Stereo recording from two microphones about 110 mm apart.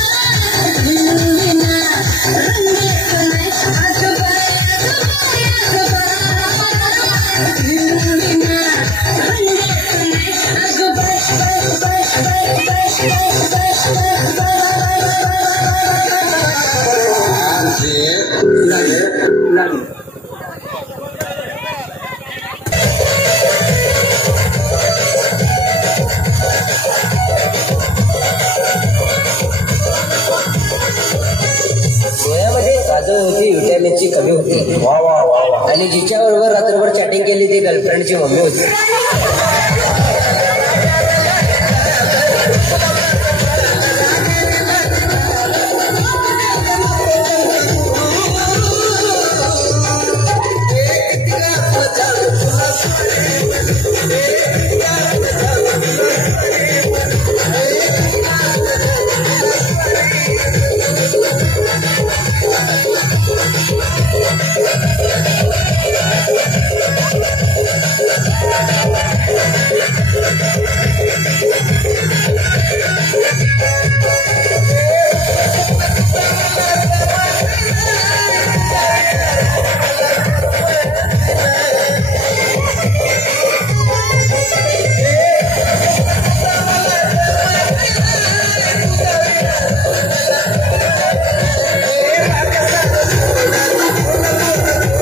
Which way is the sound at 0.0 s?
40° left (ahead or behind).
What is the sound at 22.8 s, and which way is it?
Music, 55° left (ahead or behind).